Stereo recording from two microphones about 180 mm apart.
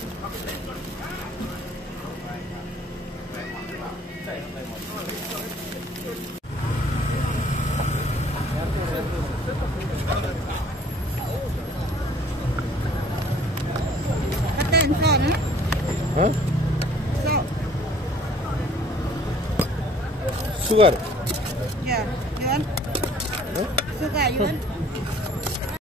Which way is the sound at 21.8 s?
65° right (ahead or behind).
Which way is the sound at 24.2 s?
65° right (ahead or behind).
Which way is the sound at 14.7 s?
65° right (ahead or behind).